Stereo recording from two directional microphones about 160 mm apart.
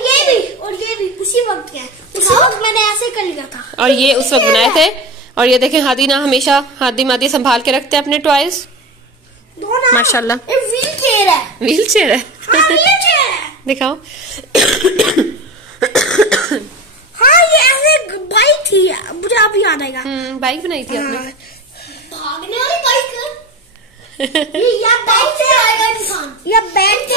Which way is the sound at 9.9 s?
15° left (ahead or behind).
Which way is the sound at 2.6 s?
25° left (ahead or behind).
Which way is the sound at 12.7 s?
90° left.